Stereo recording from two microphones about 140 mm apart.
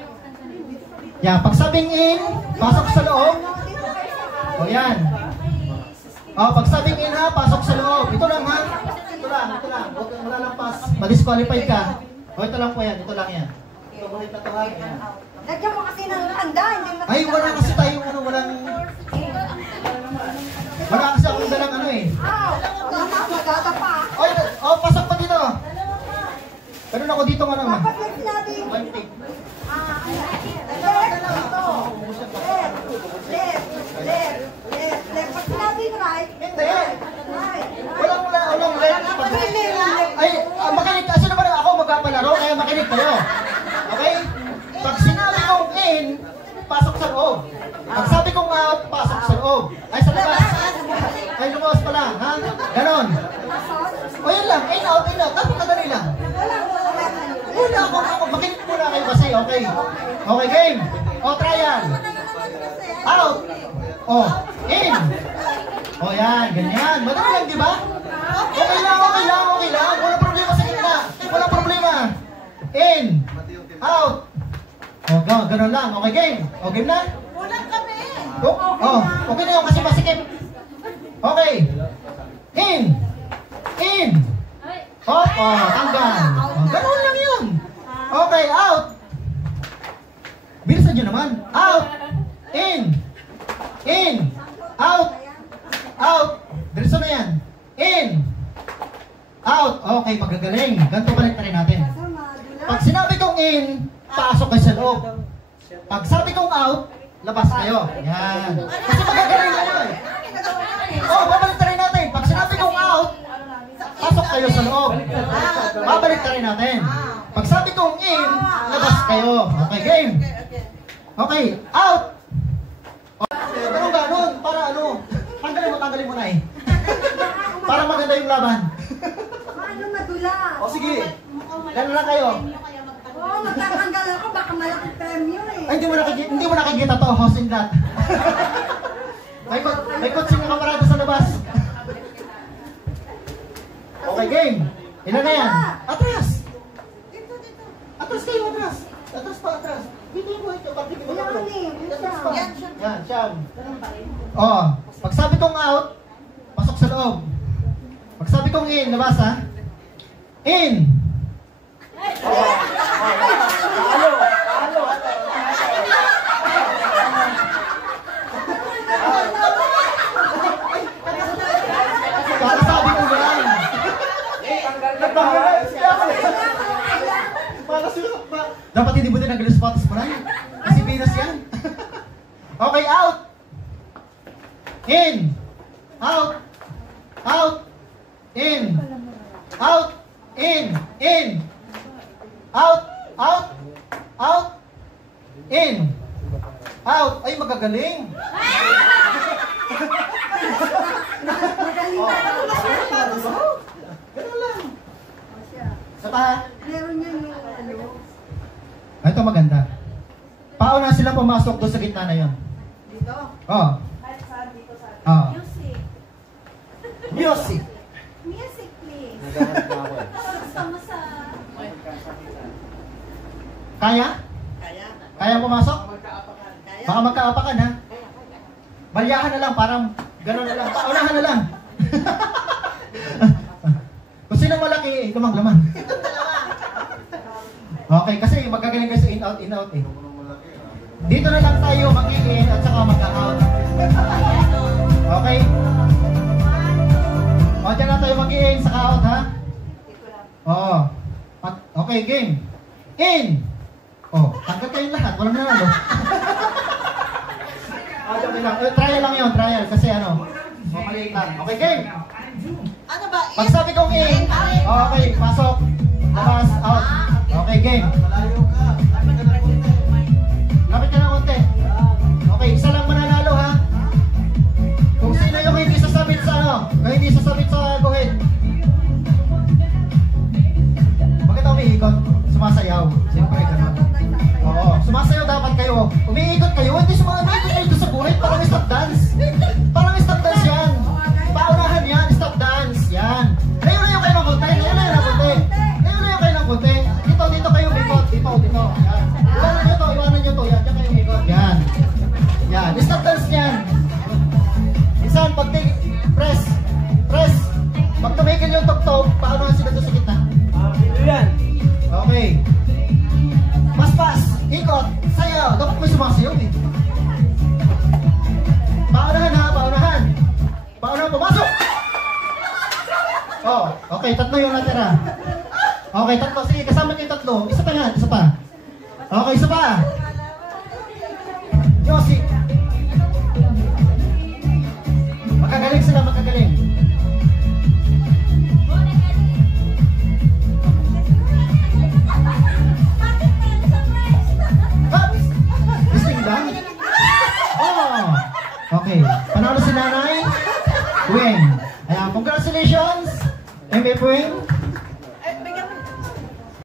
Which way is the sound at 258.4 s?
20° right (ahead or behind).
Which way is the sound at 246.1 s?
15° right (ahead or behind).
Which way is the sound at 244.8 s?
20° right (ahead or behind).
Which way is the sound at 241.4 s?
20° right (ahead or behind).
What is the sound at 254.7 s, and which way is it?
Music, 20° right (ahead or behind).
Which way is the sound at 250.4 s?
20° right (ahead or behind).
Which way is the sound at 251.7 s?
20° right (ahead or behind).